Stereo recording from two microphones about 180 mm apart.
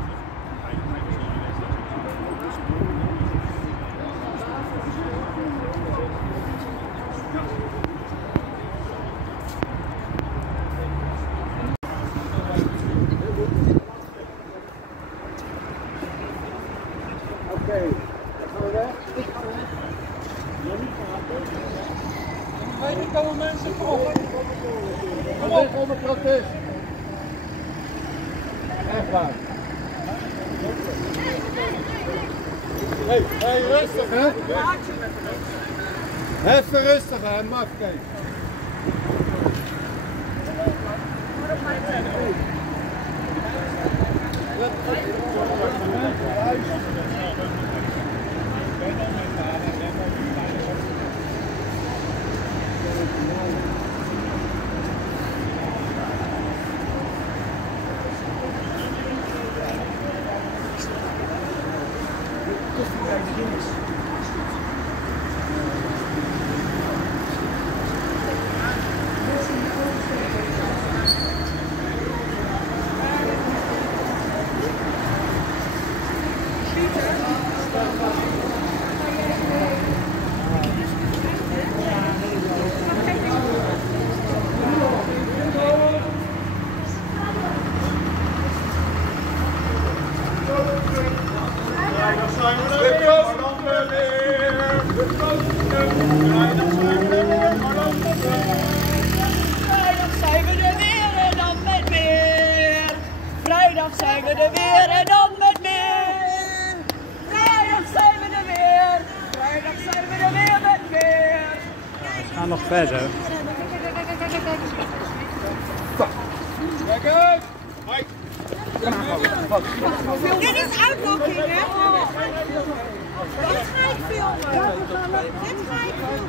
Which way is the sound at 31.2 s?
50° right (ahead or behind).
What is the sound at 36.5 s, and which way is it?
Speech, 65° left (ahead or behind).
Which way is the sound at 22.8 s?
15° right (ahead or behind).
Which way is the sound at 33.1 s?
40° left (ahead or behind).